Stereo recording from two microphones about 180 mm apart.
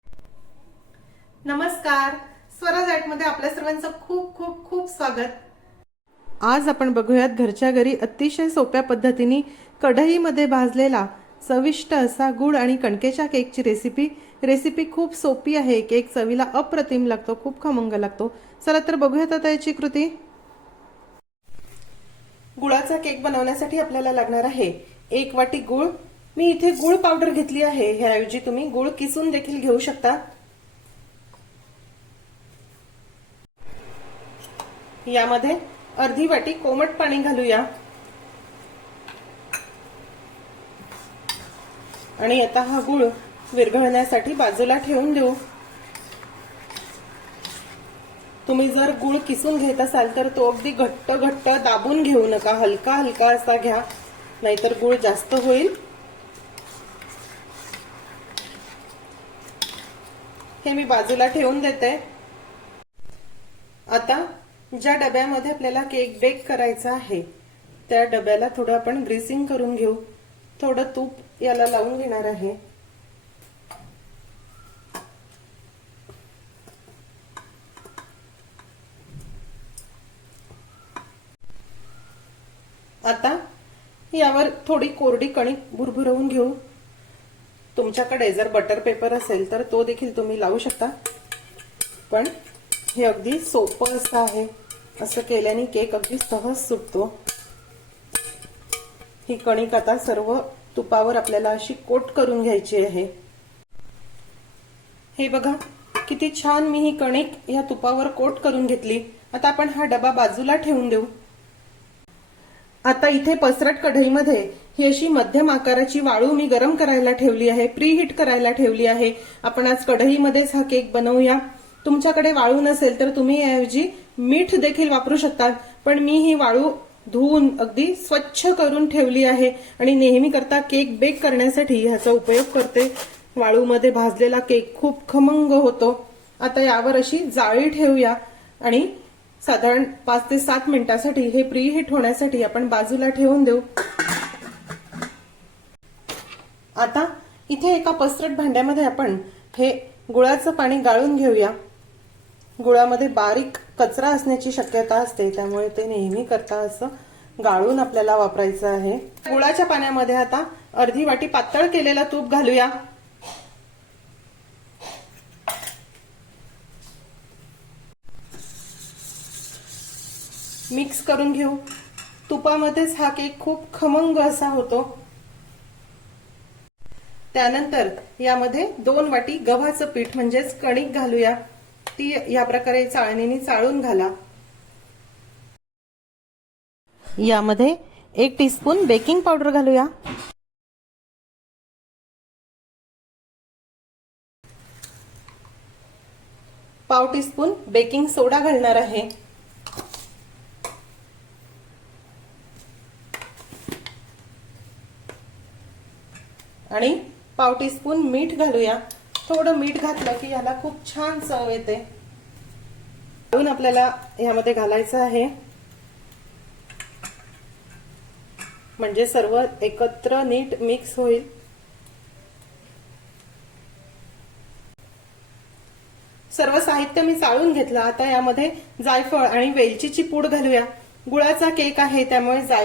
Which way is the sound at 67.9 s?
50° left (ahead or behind).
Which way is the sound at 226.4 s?
50° left (ahead or behind).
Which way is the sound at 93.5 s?
40° left (ahead or behind).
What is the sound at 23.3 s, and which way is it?
A woman's voice, 40° left (ahead or behind).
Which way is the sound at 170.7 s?
45° left (ahead or behind).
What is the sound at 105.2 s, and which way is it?
Speech, 35° left (ahead or behind).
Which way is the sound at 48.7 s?
35° left (ahead or behind).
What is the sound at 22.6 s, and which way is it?
A woman's voice, 40° left (ahead or behind).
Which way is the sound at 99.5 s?
30° left (ahead or behind).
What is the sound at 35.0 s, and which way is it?
A woman's voice, 40° left (ahead or behind).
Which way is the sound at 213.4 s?
45° left (ahead or behind).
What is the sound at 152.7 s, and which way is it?
Speech, 25° right (ahead or behind).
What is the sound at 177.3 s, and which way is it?
A woman's voice, 50° left (ahead or behind).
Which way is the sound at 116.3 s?
35° left (ahead or behind).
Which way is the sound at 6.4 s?
Centre (ahead or behind).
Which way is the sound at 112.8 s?
15° left (ahead or behind).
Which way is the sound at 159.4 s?
45° left (ahead or behind).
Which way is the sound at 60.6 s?
40° left (ahead or behind).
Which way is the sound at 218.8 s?
40° left (ahead or behind).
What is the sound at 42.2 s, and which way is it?
A woman's voice, 40° left (ahead or behind).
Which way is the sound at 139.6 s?
30° left (ahead or behind).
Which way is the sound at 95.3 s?
35° left (ahead or behind).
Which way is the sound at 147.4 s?
30° right (ahead or behind).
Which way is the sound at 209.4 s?
25° right (ahead or behind).